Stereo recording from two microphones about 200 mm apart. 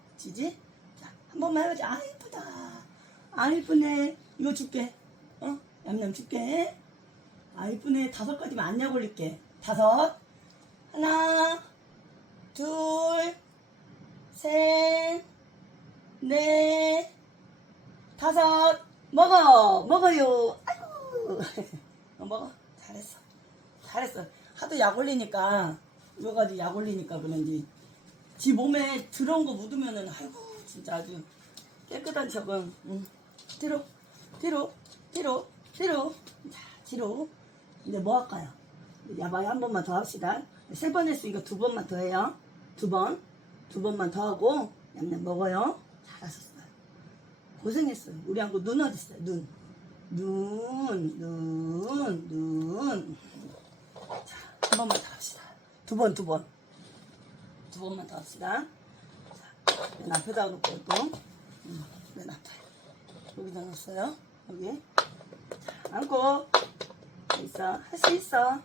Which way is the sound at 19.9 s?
15° right (ahead or behind).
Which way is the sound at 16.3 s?
20° right (ahead or behind).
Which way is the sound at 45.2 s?
15° right (ahead or behind).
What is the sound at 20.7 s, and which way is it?
Dog, 15° right (ahead or behind).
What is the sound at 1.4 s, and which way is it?
A woman's voice, 20° right (ahead or behind).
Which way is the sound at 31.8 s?
15° right (ahead or behind).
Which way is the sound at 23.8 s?
15° right (ahead or behind).